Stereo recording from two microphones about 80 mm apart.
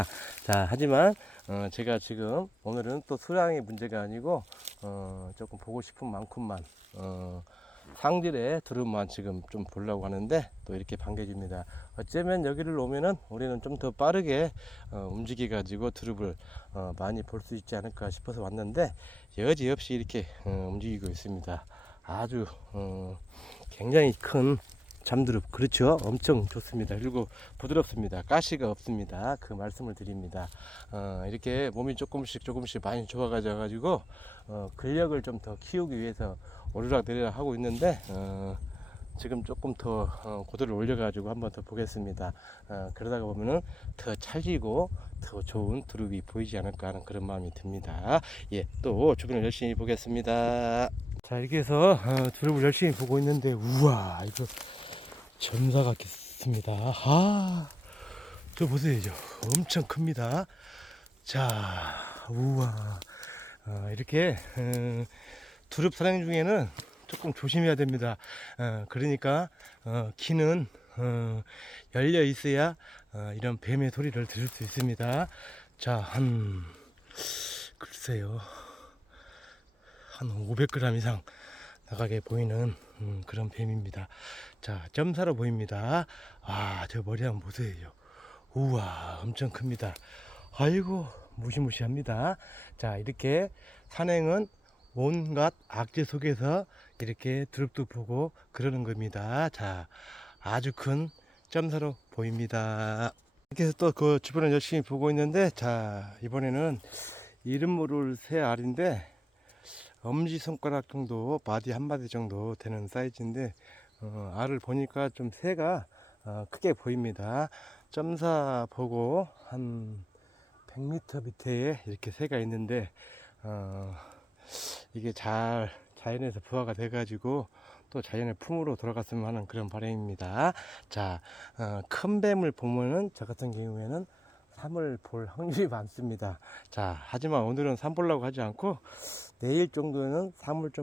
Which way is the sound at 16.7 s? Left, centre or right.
Left.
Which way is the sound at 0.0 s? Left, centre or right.
Left.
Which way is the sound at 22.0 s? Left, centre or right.
Right.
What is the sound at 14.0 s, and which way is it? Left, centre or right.
Speech, centre.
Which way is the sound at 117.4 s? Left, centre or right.
Centre.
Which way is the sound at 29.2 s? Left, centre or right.
Left.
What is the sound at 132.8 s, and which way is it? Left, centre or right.
Speech, left.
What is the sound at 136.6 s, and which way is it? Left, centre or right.
Speech, centre.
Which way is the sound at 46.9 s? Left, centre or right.
Centre.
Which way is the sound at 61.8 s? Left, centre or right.
Left.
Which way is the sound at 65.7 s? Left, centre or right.
Centre.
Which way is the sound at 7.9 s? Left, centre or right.
Centre.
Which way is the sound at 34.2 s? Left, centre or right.
Left.